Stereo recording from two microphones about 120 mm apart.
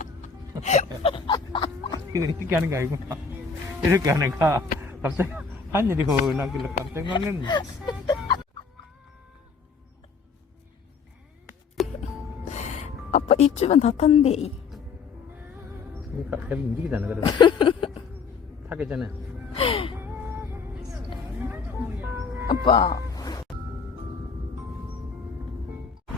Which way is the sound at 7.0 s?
40° left (ahead or behind).